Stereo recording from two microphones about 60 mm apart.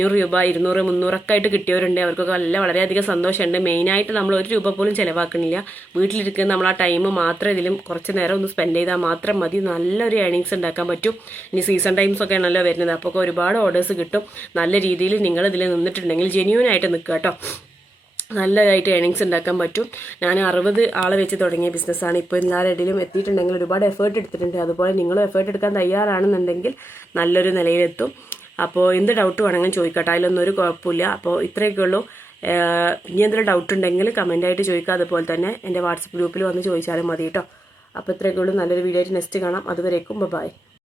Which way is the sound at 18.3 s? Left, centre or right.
Left.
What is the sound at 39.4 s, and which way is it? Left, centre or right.
Speech, left.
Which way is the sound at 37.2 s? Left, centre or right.
Left.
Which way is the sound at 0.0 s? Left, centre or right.
Left.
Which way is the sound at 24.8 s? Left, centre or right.
Left.